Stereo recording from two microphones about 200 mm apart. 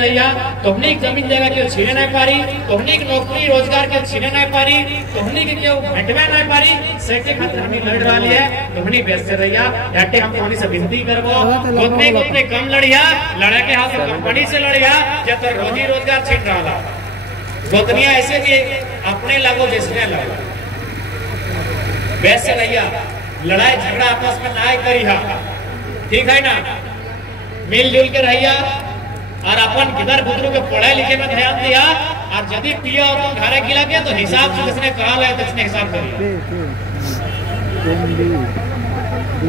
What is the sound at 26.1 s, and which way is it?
Speech, centre (ahead or behind).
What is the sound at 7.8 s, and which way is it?
A woman's voice, 10° left (ahead or behind).